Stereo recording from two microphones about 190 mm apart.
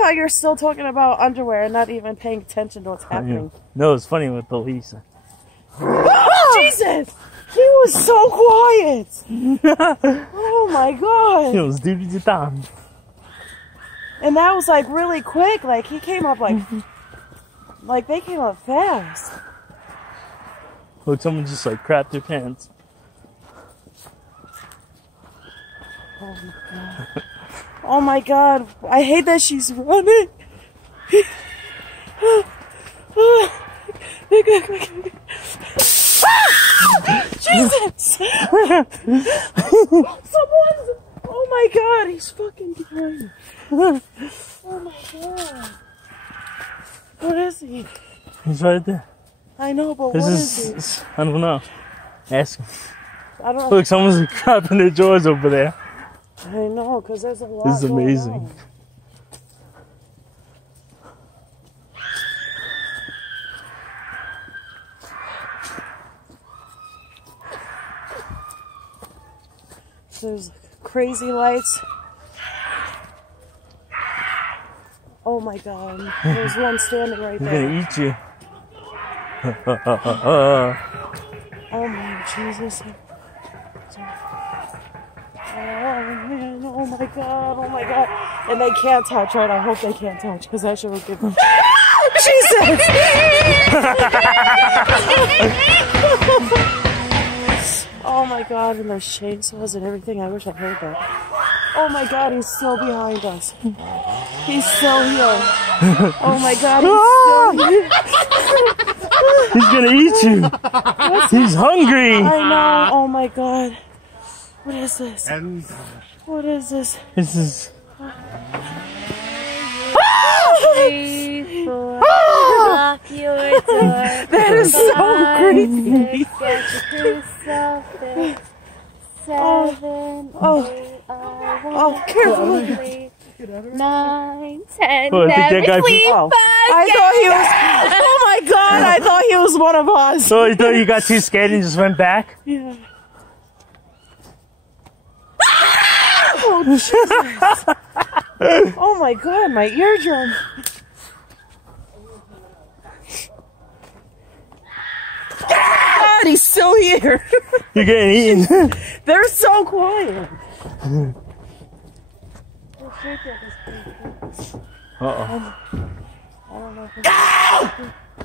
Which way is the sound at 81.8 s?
45° left (ahead or behind).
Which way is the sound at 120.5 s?
45° left (ahead or behind).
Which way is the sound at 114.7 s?
30° left (ahead or behind).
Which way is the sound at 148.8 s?
45° left (ahead or behind).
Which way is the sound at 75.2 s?
30° left (ahead or behind).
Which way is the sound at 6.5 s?
45° left (ahead or behind).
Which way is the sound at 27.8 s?
35° left (ahead or behind).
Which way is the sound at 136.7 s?
50° left (ahead or behind).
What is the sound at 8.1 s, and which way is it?
Speech, 35° left (ahead or behind).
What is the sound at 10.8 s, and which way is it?
Speech, 35° left (ahead or behind).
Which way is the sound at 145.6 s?
50° left (ahead or behind).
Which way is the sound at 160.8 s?
20° left (ahead or behind).